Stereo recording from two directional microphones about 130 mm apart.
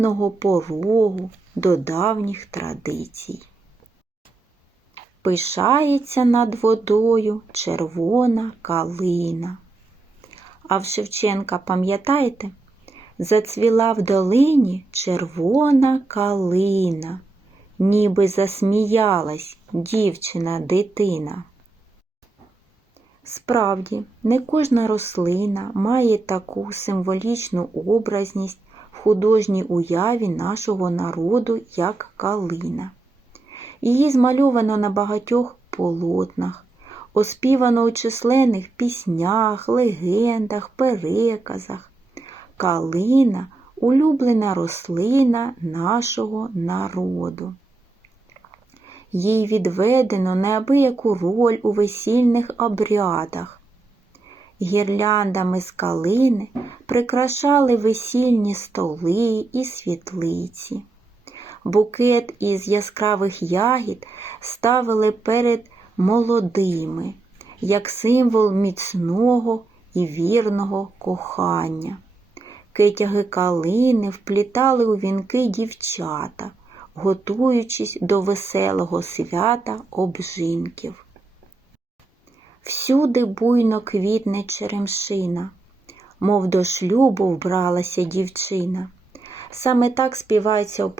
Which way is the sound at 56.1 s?
20° right (ahead or behind).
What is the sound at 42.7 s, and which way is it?
Speech, 20° right (ahead or behind).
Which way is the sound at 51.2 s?
20° right (ahead or behind).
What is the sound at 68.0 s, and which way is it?
Speech, 30° left (ahead or behind).